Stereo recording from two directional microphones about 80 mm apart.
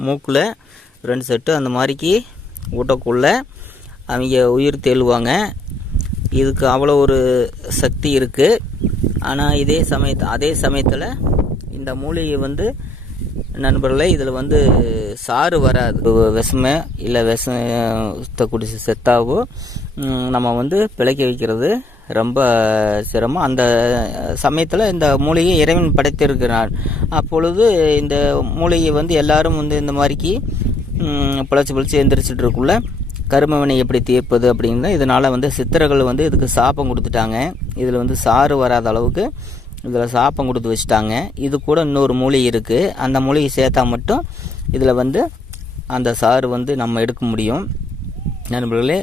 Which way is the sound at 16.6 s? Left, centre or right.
Centre.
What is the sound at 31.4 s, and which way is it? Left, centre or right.
Speech, centre.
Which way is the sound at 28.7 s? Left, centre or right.
Centre.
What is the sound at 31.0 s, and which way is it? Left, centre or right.
Speech, right.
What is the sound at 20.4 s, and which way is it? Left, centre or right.
Speech, right.